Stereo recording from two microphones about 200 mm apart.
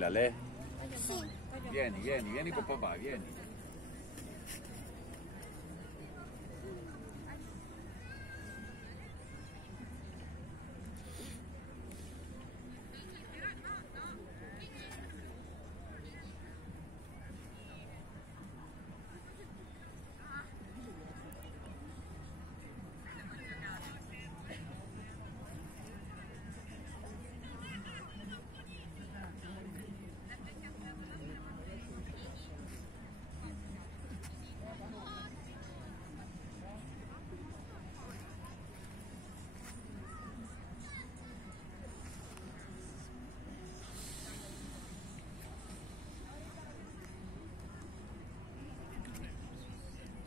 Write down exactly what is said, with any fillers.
Lale? Sì. Vieni, vieni, vieni con papà, vieni.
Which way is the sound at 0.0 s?
40° left (ahead or behind).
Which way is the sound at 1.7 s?
55° left (ahead or behind).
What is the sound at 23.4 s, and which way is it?
Vehicle, 50° right (ahead or behind).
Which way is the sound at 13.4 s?
50° right (ahead or behind).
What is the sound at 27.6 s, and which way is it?
Music, 40° right (ahead or behind).